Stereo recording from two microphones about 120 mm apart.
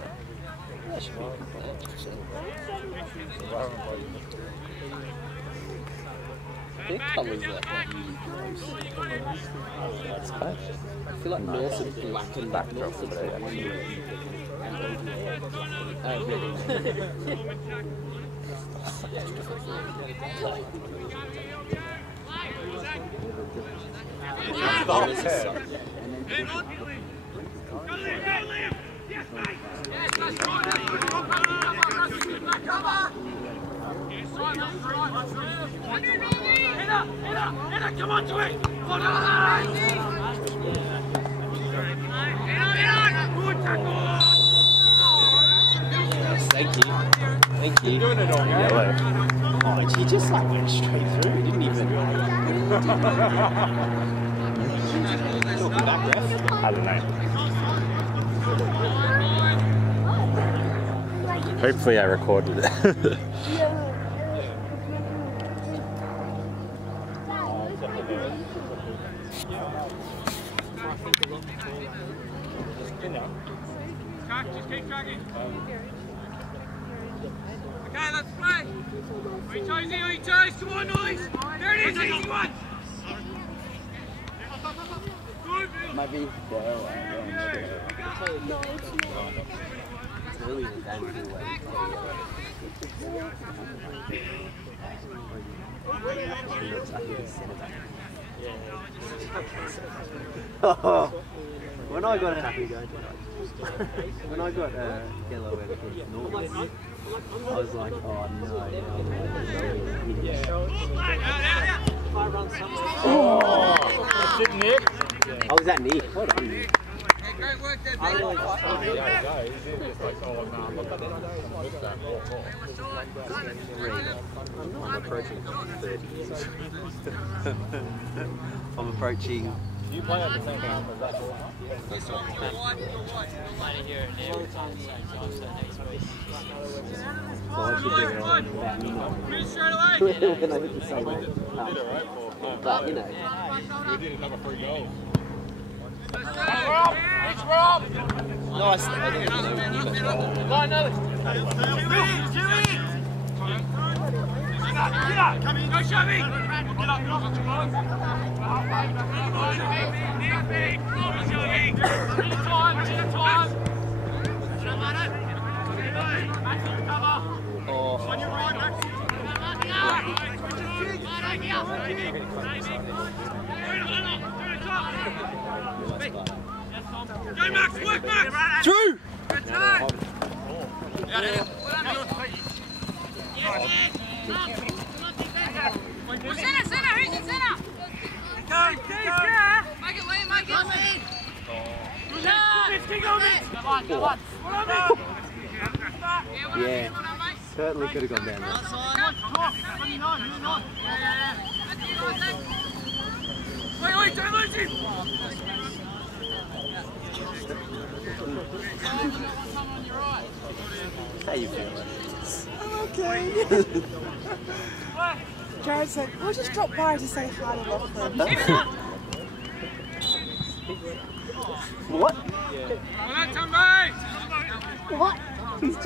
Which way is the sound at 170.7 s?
Centre (ahead or behind).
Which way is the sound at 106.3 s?
40° right (ahead or behind).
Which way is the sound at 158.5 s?
15° left (ahead or behind).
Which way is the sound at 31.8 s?
20° right (ahead or behind).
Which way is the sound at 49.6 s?
45° right (ahead or behind).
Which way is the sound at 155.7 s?
5° left (ahead or behind).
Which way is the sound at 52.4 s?
35° left (ahead or behind).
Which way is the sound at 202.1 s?
10° right (ahead or behind).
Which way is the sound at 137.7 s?
30° right (ahead or behind).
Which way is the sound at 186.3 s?
5° right (ahead or behind).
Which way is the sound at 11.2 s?
45° right (ahead or behind).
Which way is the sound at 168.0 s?
15° left (ahead or behind).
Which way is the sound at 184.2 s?
40° right (ahead or behind).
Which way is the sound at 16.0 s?
50° right (ahead or behind).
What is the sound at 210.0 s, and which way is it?
Speech, 45° right (ahead or behind).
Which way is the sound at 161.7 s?
10° left (ahead or behind).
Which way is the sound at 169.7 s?
Centre (ahead or behind).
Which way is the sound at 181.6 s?
15° left (ahead or behind).